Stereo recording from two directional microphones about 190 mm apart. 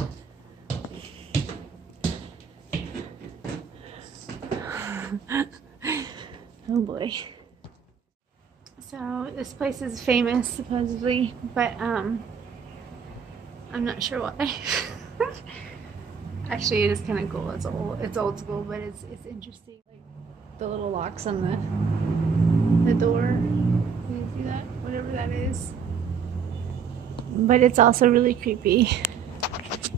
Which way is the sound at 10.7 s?
30° right (ahead or behind).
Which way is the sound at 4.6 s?
15° right (ahead or behind).